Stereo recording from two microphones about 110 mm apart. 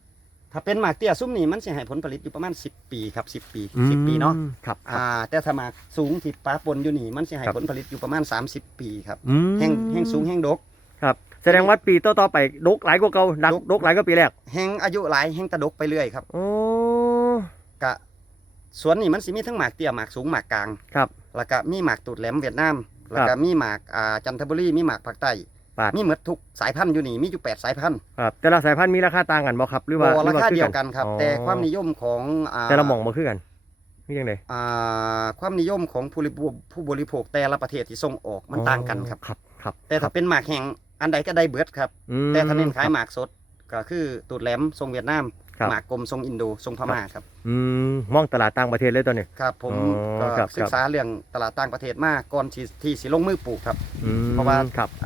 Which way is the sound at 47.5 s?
20° left (ahead or behind).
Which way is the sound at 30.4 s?
5° left (ahead or behind).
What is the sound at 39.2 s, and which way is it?
Speech, 20° left (ahead or behind).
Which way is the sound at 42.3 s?
10° left (ahead or behind).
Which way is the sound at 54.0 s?
20° left (ahead or behind).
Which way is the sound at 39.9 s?
10° left (ahead or behind).